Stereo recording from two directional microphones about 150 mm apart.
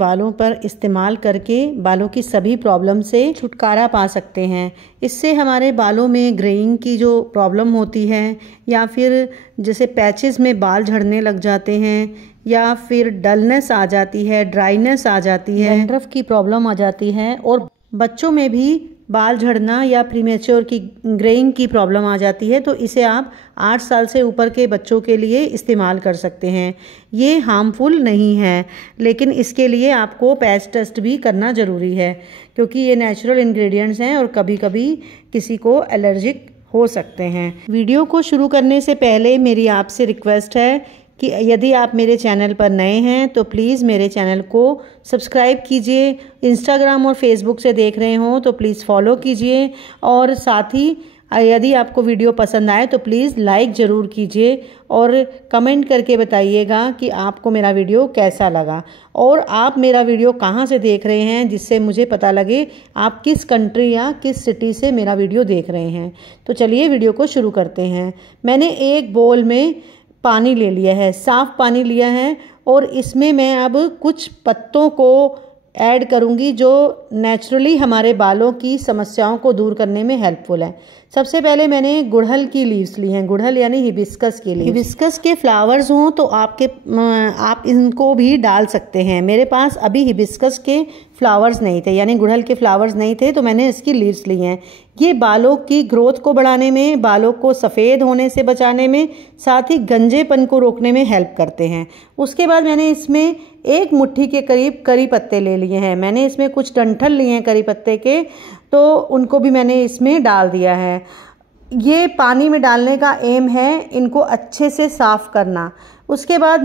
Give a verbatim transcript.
बालों पर इस्तेमाल करके बालों की सभी प्रॉब्लम से छुटकारा पा सकते हैं। इससे हमारे बालों में ग्रेइंग की जो प्रॉब्लम होती है या फिर जैसे पैचेस में बाल झड़ने लग जाते हैं या फिर डलनेस आ जाती है, ड्राइनेस आ जाती है, डैंड्रफ की प्रॉब्लम आ जाती है और बच्चों में भी बाल झड़ना या प्रीमेच्योर की ग्रेइंग की प्रॉब्लम आ जाती है, तो इसे आप आठ साल से ऊपर के बच्चों के लिए इस्तेमाल कर सकते हैं। ये हार्मफुल नहीं है, लेकिन इसके लिए आपको पैच टेस्ट भी करना ज़रूरी है क्योंकि ये नेचुरल इंग्रेडिएंट्स हैं और कभी कभी किसी को एलर्जिक हो सकते हैं। वीडियो को शुरू करने से पहले मेरी आपसे रिक्वेस्ट है कि यदि आप मेरे चैनल पर नए हैं तो प्लीज़ मेरे चैनल को सब्सक्राइब कीजिए। इंस्टाग्राम और फेसबुक से देख रहे हों तो प्लीज़ फॉलो कीजिए और साथ ही यदि आपको वीडियो पसंद आए तो प्लीज़ लाइक ज़रूर कीजिए और कमेंट करके बताइएगा कि आपको मेरा वीडियो कैसा लगा और आप मेरा वीडियो कहाँ से देख रहे हैं, जिससे मुझे पता लगे आप किस कंट्री या किस सिटी से मेरा वीडियो देख रहे हैं। तो चलिए वीडियो को शुरू करते हैं। मैंने एक बोल में पानी ले लिया है, साफ़ पानी लिया है और इसमें मैं अब कुछ पत्तों को ऐड करूंगी जो नेचुरली हमारे बालों की समस्याओं को दूर करने में हेल्पफुल है। सबसे पहले मैंने गुड़हल की लीव्स ली हैं, गुड़हल यानी हिबिस्कस की लीव्स। हिबिस्कस के फ्लावर्स हों तो आपके आप इनको भी डाल सकते हैं। मेरे पास अभी हिबिस्कस के फ्लावर्स नहीं थे, यानी गुड़हल के फ्लावर्स नहीं थे, तो मैंने इसकी लीव्स ली हैं। ये बालों की ग्रोथ को बढ़ाने में, बालों को सफ़ेद होने से बचाने में, साथ ही गंजेपन को रोकने में हेल्प करते हैं। उसके बाद मैंने इसमें एक मुट्ठी के करीब करी पत्ते ले लिए हैं। मैंने इसमें कुछ डंठल लिए हैं करी पत्ते के, तो उनको भी मैंने इसमें डाल दिया है। ये पानी में डालने का एम है इनको अच्छे से साफ़ करना। उसके बाद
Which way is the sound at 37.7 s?
45° right (ahead or behind).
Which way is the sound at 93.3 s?
40° right (ahead or behind).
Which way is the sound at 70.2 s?
35° right (ahead or behind).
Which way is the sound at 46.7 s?
40° right (ahead or behind).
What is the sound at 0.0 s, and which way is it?
A woman's voice, 45° right (ahead or behind).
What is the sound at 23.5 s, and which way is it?
A woman's voice, 45° right (ahead or behind).